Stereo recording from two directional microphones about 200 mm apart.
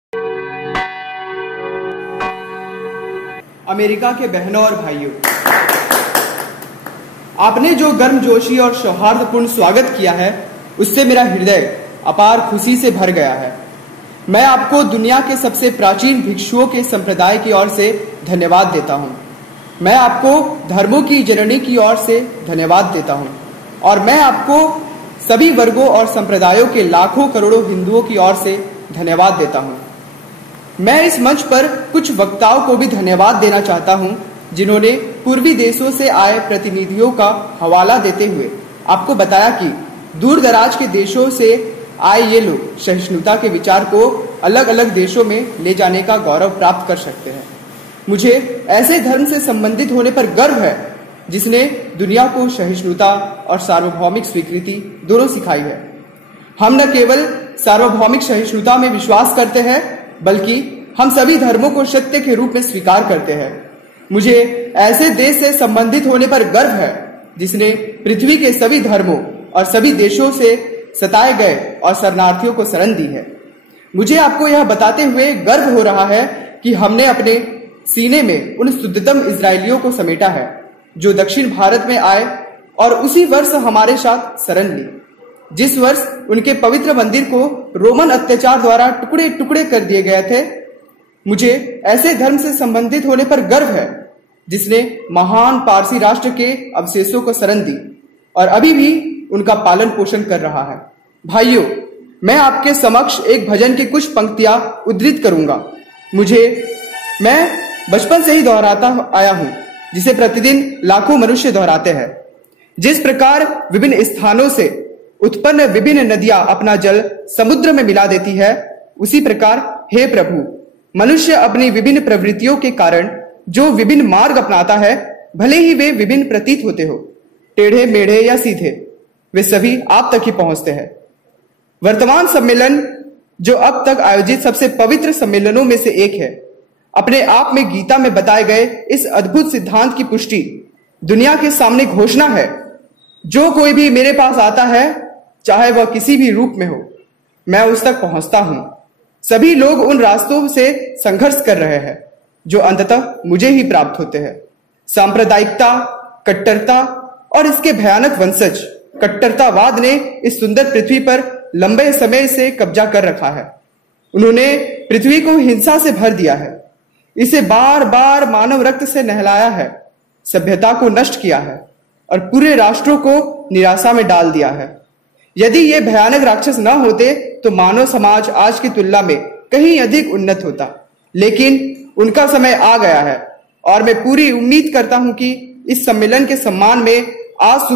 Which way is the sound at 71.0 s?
25° right (ahead or behind).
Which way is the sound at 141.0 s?
40° right (ahead or behind).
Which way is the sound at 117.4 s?
45° right (ahead or behind).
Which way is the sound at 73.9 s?
30° right (ahead or behind).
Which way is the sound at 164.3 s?
40° right (ahead or behind).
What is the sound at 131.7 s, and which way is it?
A woman's voice, 40° right (ahead or behind).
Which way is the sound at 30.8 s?
30° right (ahead or behind).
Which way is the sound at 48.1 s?
25° right (ahead or behind).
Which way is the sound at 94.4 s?
30° right (ahead or behind).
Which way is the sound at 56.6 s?
30° right (ahead or behind).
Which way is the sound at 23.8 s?
25° right (ahead or behind).